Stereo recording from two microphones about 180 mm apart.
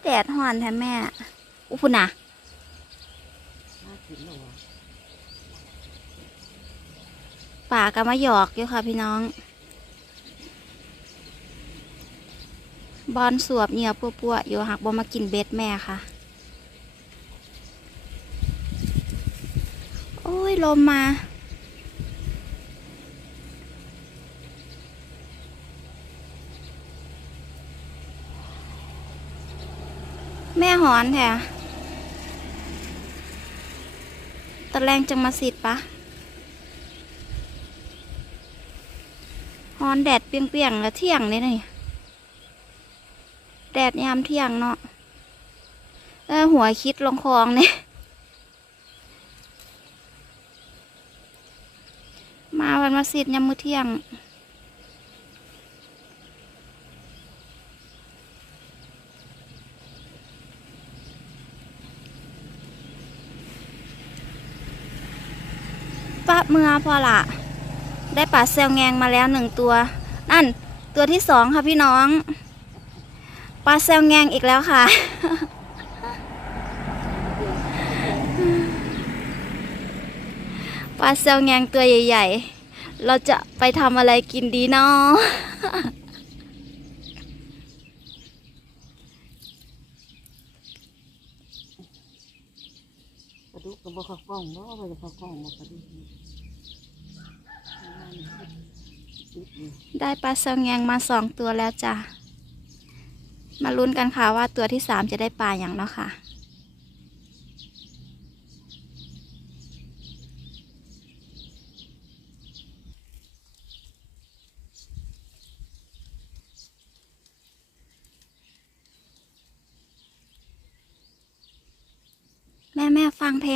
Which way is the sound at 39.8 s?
5° right (ahead or behind).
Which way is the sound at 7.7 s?
Centre (ahead or behind).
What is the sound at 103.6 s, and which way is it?
A woman's voice, centre (ahead or behind).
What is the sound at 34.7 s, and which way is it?
Speech, centre (ahead or behind).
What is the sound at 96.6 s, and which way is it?
Bird, 55° right (ahead or behind).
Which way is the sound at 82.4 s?
Centre (ahead or behind).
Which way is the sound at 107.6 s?
60° right (ahead or behind).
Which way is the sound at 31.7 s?
35° right (ahead or behind).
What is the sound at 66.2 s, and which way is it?
Speech, centre (ahead or behind).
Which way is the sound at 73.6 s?
Centre (ahead or behind).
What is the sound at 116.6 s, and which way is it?
Bird, 50° right (ahead or behind).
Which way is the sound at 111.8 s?
60° right (ahead or behind).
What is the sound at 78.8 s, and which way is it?
Vehicle, 60° right (ahead or behind).